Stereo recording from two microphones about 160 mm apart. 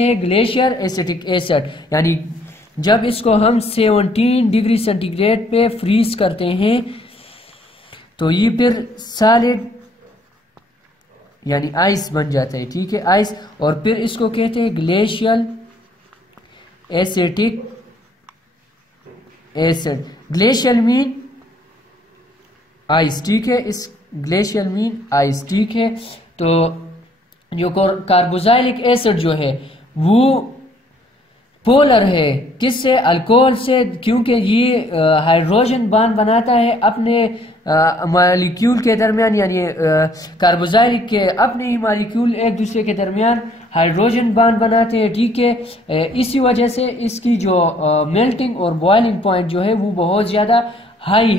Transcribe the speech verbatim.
Glacier acetic acid, यानी जब इसको हम सत्रह डिग्री सेंटीग्रेड पे फ्रीज करते हैं तो ये फिर सॉलिड यानी आइस बन जाता है, ठीक है, आइस। और फिर इसको कहते हैं glacial acetic acid. Glacial mean ice, ठीक है, इस ग्लेशियल मीन आइस, ठीक है। तो जो कार्बोक्सिलिक एसिड जो है वो पोलर है, किससे? अल्कोहल से, क्योंकि ये हाइड्रोजन बॉन्ड बनाता है अपने मॉलिक्यूल के दरमियान, यानी कार्बोक्सिलिक के अपने ही मॉलिक्यूल एक दूसरे के दरमियान हाइड्रोजन बॉन्ड बनाते हैं, ठीक है। इसी वजह से इसकी जो मेल्टिंग और बॉइलिंग पॉइंट जो है वो बहुत ज़्यादा हाई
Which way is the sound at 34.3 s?
35° left (ahead or behind).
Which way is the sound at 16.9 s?
30° left (ahead or behind).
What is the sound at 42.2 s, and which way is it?
A man's voice, 40° left (ahead or behind).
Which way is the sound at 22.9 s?
25° left (ahead or behind).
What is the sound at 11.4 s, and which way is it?
Speech, 25° left (ahead or behind).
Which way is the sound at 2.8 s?
30° left (ahead or behind).